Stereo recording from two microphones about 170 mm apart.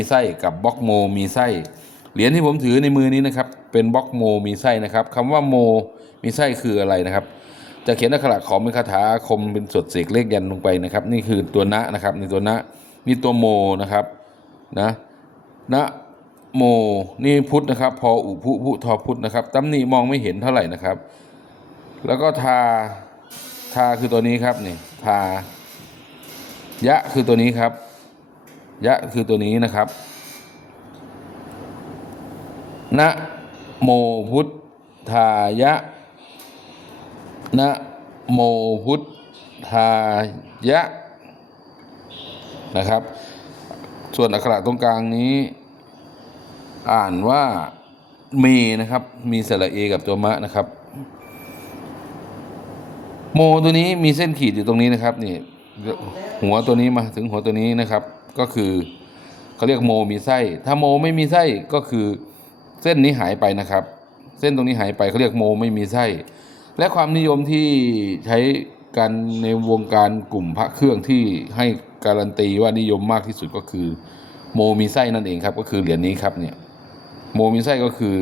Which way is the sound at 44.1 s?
Centre (ahead or behind).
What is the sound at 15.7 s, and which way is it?
Speech, centre (ahead or behind).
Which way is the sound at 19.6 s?
5° left (ahead or behind).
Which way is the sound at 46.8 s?
5° left (ahead or behind).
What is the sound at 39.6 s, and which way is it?
Speech, 15° right (ahead or behind).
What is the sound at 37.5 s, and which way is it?
Speech, 20° right (ahead or behind).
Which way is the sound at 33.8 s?
15° right (ahead or behind).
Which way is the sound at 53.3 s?
5° right (ahead or behind).